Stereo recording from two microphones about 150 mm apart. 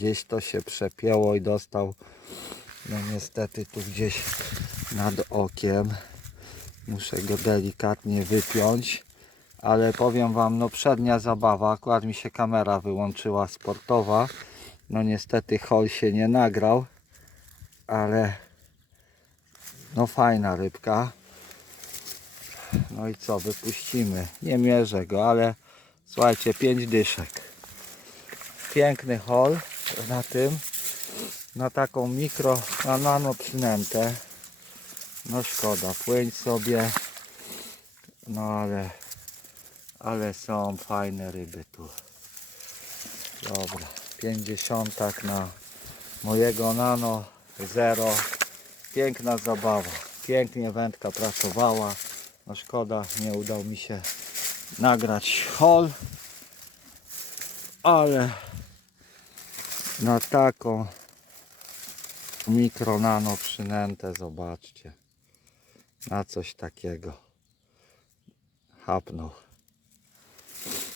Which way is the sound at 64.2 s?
5° left (ahead or behind).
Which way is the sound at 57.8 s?
40° left (ahead or behind).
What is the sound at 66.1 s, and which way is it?
Speech, 5° left (ahead or behind).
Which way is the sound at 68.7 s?
10° left (ahead or behind).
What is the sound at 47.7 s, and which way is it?
Speech, 10° left (ahead or behind).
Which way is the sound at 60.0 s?
20° left (ahead or behind).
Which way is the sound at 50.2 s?
20° left (ahead or behind).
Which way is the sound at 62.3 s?
20° left (ahead or behind).